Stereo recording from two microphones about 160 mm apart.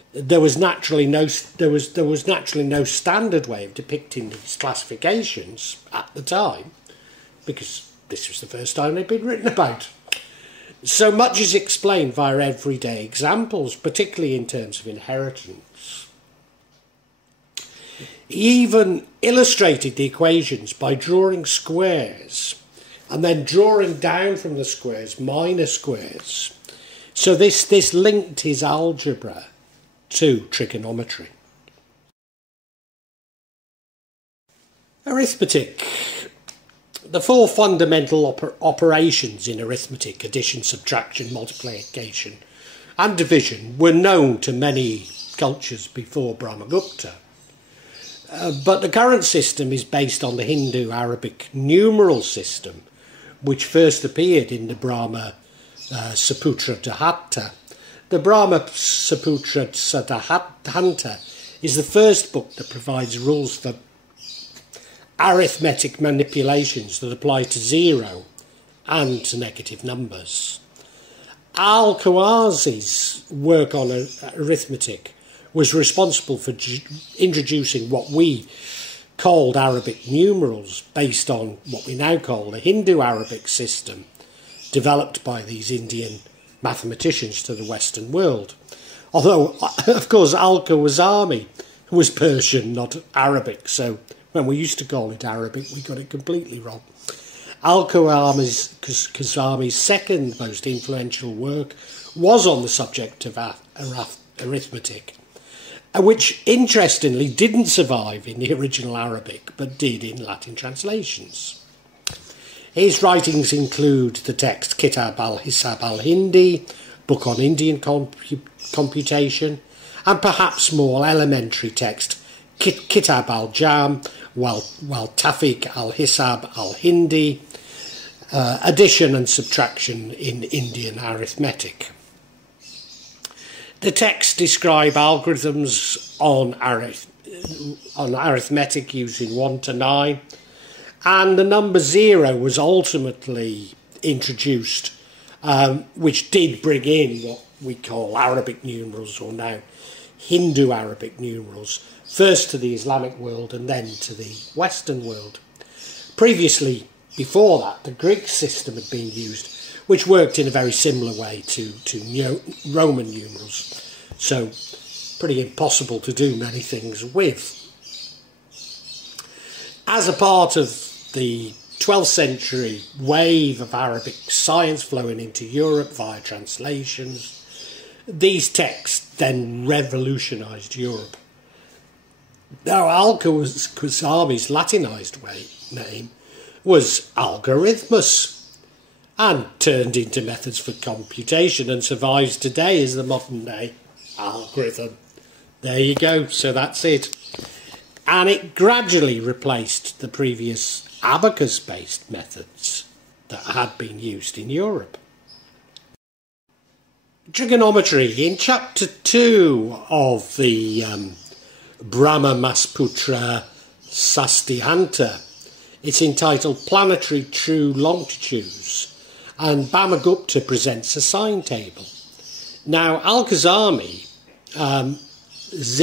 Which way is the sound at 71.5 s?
35° right (ahead or behind).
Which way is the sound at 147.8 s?
35° right (ahead or behind).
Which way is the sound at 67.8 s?
35° right (ahead or behind).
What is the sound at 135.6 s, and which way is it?
Speech, 30° right (ahead or behind).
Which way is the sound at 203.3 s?
40° right (ahead or behind).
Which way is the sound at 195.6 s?
40° right (ahead or behind).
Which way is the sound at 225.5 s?
25° right (ahead or behind).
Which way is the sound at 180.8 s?
35° right (ahead or behind).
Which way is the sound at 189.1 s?
40° right (ahead or behind).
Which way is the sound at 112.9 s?
35° right (ahead or behind).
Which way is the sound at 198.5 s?
30° right (ahead or behind).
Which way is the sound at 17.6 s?
40° right (ahead or behind).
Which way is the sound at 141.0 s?
30° right (ahead or behind).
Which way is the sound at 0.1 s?
30° right (ahead or behind).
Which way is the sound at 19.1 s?
40° right (ahead or behind).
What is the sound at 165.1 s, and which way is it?
Speech, 35° right (ahead or behind).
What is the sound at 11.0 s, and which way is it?
Speech, 40° right (ahead or behind).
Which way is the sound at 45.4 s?
35° right (ahead or behind).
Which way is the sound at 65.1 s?
40° right (ahead or behind).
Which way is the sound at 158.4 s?
45° right (ahead or behind).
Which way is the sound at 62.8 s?
40° right (ahead or behind).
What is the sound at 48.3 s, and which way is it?
Speech, 30° right (ahead or behind).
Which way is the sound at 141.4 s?
45° right (ahead or behind).